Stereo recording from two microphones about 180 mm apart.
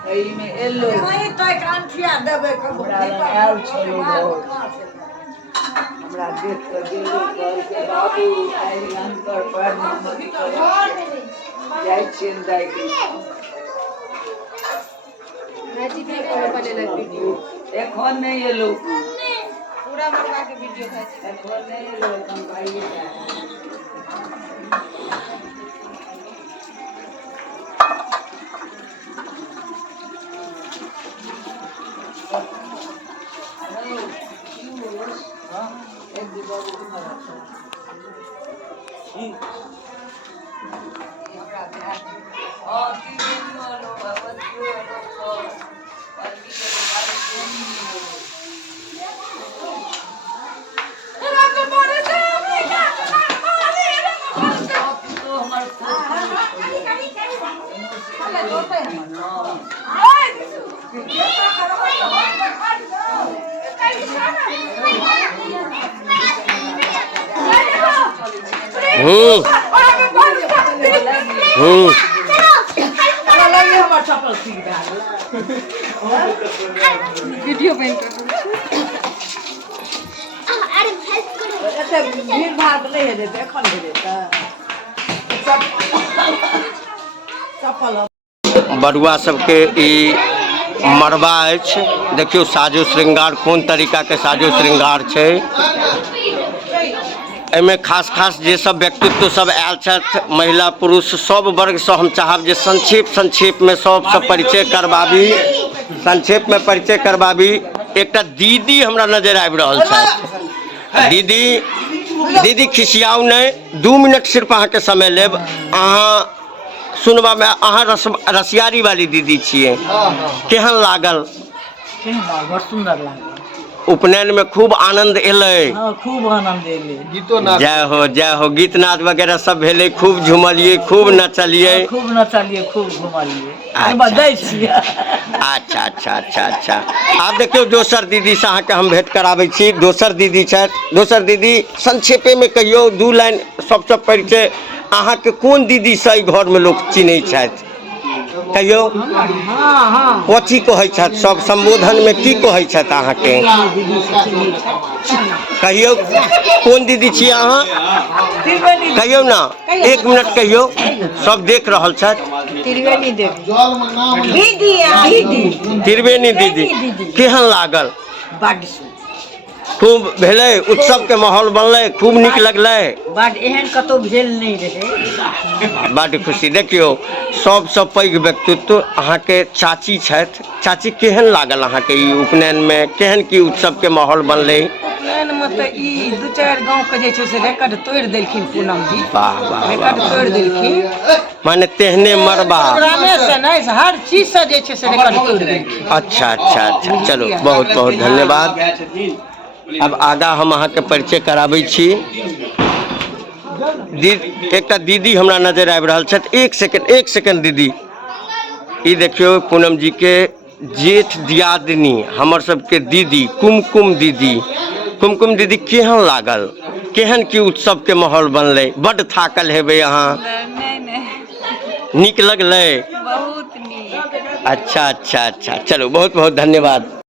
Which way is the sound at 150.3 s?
15° left (ahead or behind).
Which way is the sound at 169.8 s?
10° left (ahead or behind).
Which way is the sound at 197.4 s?
25° left (ahead or behind).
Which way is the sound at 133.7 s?
10° left (ahead or behind).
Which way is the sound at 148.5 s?
15° left (ahead or behind).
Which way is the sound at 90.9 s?
Centre (ahead or behind).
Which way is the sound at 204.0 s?
15° left (ahead or behind).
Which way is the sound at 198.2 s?
20° left (ahead or behind).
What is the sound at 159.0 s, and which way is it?
A man's voice, 20° left (ahead or behind).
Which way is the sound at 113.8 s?
15° left (ahead or behind).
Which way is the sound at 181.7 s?
10° left (ahead or behind).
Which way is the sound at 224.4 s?
10° left (ahead or behind).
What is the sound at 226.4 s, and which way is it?
A man's voice, 10° right (ahead or behind).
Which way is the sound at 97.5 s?
5° right (ahead or behind).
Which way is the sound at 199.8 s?
15° left (ahead or behind).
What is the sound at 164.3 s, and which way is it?
A woman's voice, 10° right (ahead or behind).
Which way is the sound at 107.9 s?
5° left (ahead or behind).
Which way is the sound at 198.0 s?
5° left (ahead or behind).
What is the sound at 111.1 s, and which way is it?
A man's voice, 10° left (ahead or behind).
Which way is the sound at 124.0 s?
10° left (ahead or behind).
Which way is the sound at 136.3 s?
10° left (ahead or behind).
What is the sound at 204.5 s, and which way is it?
A man's voice, 10° left (ahead or behind).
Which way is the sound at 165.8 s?
10° left (ahead or behind).